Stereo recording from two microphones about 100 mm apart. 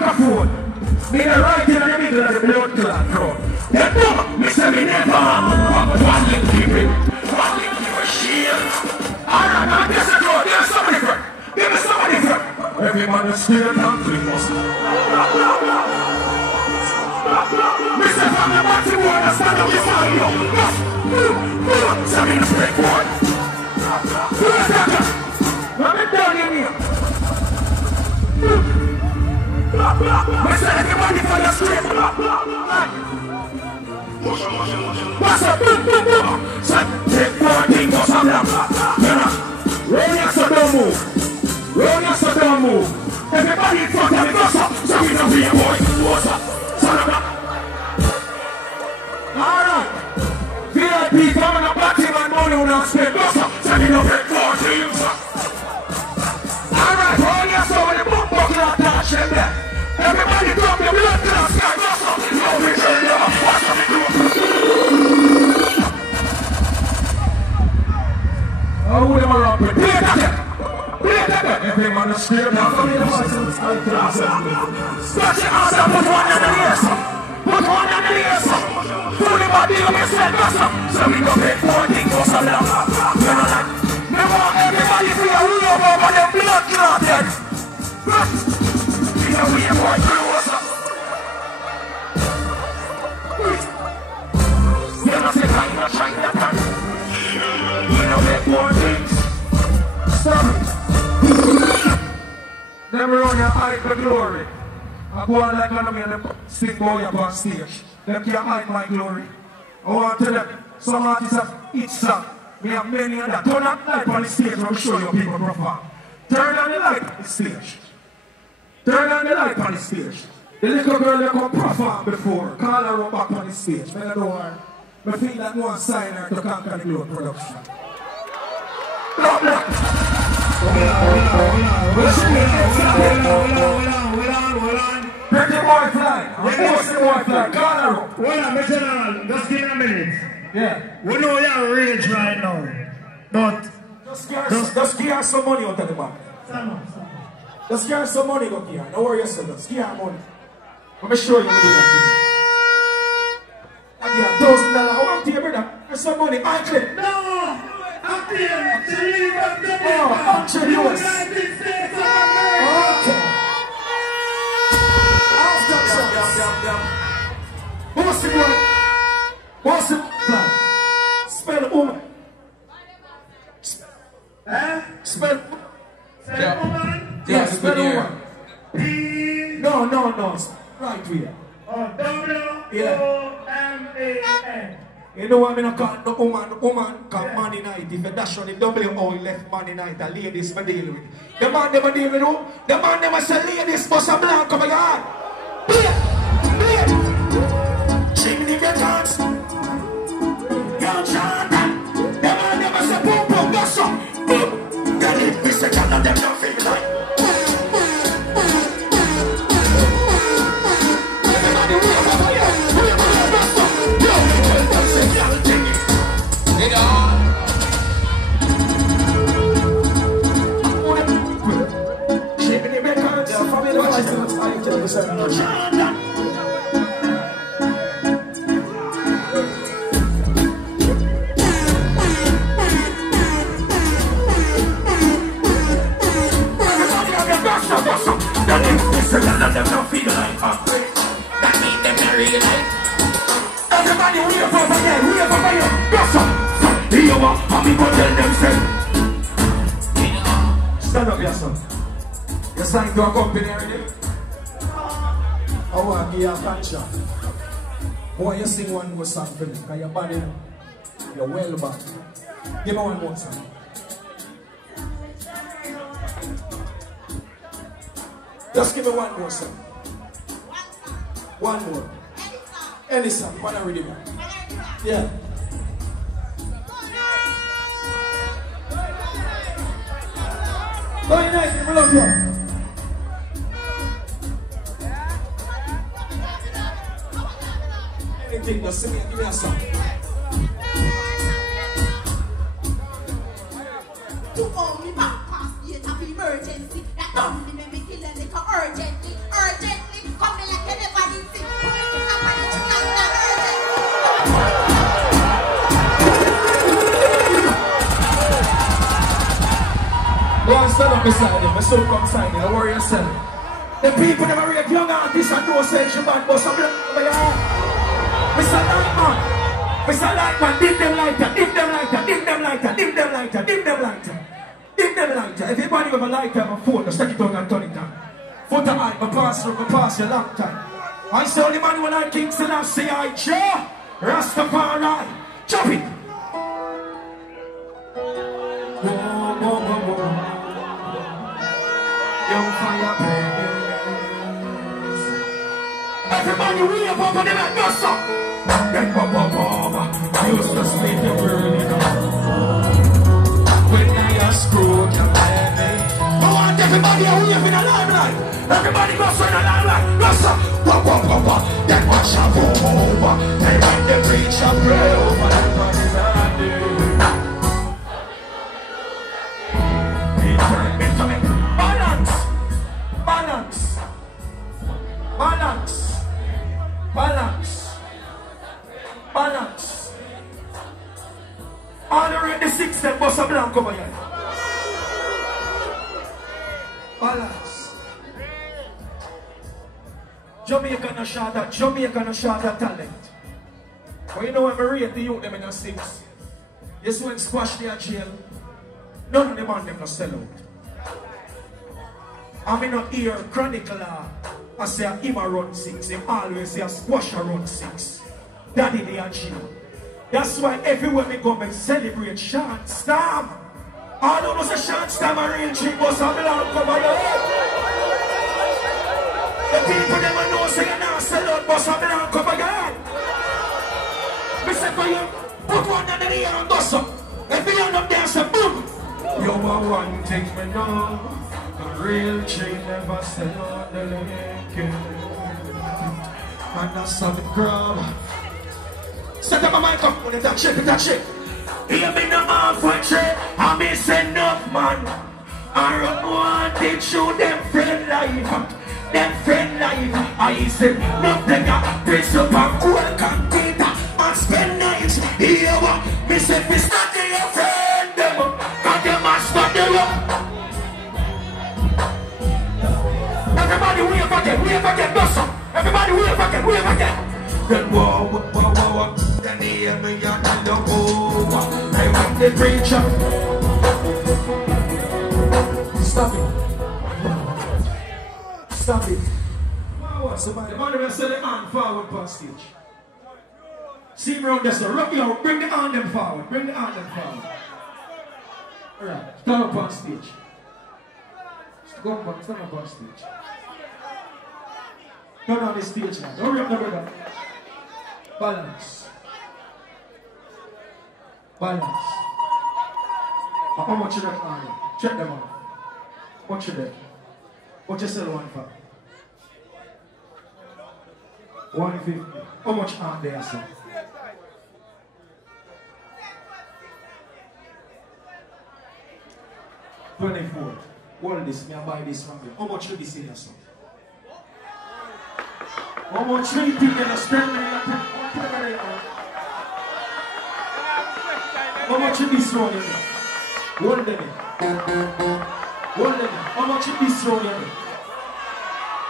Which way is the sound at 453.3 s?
45° left (ahead or behind).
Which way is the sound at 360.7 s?
45° right (ahead or behind).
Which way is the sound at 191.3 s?
45° right (ahead or behind).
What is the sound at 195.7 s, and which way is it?
Music, 45° right (ahead or behind).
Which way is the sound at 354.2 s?
50° right (ahead or behind).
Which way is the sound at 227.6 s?
20° right (ahead or behind).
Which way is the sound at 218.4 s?
50° right (ahead or behind).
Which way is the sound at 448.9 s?
Centre (ahead or behind).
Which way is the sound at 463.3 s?
Centre (ahead or behind).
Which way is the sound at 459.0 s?
5° left (ahead or behind).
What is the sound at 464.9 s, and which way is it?
Music, centre (ahead or behind).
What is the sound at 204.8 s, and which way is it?
Music, 35° right (ahead or behind).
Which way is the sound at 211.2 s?
50° right (ahead or behind).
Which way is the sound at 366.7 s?
10° right (ahead or behind).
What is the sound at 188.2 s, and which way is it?
Speech, 50° right (ahead or behind).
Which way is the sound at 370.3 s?
10° left (ahead or behind).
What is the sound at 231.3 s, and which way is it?
Music, centre (ahead or behind).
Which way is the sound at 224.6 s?
50° right (ahead or behind).